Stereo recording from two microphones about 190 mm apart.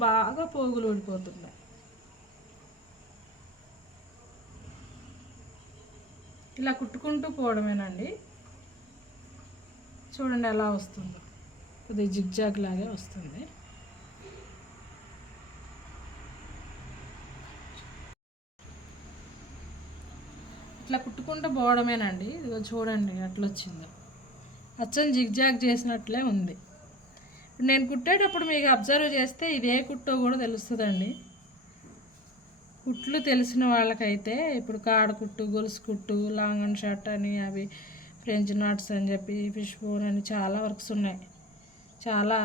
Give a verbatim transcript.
బాగా పోగులు ఊడిపోతున్నాయి. ఇలా కుట్టుకుంటూ పోవడమేనండి. చూడండి ఎలా వస్తుందో, కొద్దిగా జిగ్జాగ్ లాగే వస్తుంది. ఇట్లా కుట్టుకుంటూ పోవడమేనండి. ఇదిగో చూడండి ఎట్లా వచ్చిందో, అచ్చం జిగ్జాగ్ చేసినట్లే ఉంది. నేను కుట్టేటప్పుడు మీకు అబ్జర్వ్ చేస్తే ఇదే కుట్టో కూడా తెలుస్తుందండి. కుట్లు తెలిసిన వాళ్ళకైతే ఇప్పుడు కాడ కుట్టు, గొలుసు కుట్టు, లాంగ్ అండ్ షార్ట్ అని, అవి ఫ్రెంచ్ నాట్స్ అని చెప్పి, ఫిష్ బోన్ అని చాలా వర్క్స్ ఉన్నాయి. చాలా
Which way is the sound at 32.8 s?
50° left (ahead or behind).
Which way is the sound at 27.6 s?
50° left (ahead or behind).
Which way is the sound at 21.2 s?
25° left (ahead or behind).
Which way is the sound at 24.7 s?
45° left (ahead or behind).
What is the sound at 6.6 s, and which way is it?
Speech, 15° left (ahead or behind).